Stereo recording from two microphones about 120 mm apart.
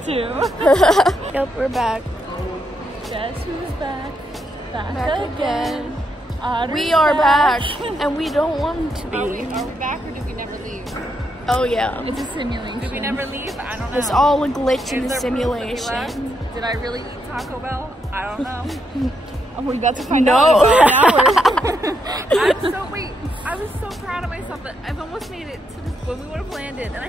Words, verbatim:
Two. Yep, we're back. Guess who's back? Back, back again. again. We are back. back, and we don't want to be. Are we, are we back, or did we never leave? Oh yeah. It's a simulation. Did we never leave? I don't know. It's all a glitch Is in the simulation. Did I really eat Taco Bell? I don't know. Are we about to find no. out in about an hour? I'm so wait. I was so proud of myself that I've almost made it to this when we would have landed, and I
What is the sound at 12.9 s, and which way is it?
Speech, 15° right (ahead or behind).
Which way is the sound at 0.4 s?
5° left (ahead or behind).